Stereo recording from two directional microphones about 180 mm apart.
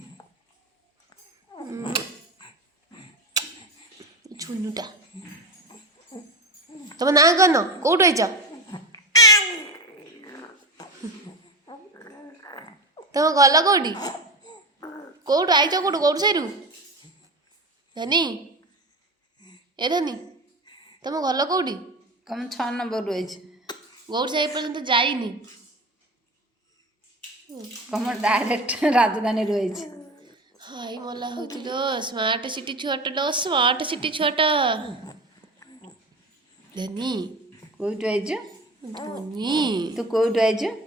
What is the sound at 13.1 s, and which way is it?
A woman's voice, 20° right (ahead or behind).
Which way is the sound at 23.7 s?
25° left (ahead or behind).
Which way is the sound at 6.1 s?
25° left (ahead or behind).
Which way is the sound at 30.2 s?
25° right (ahead or behind).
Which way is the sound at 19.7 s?
25° right (ahead or behind).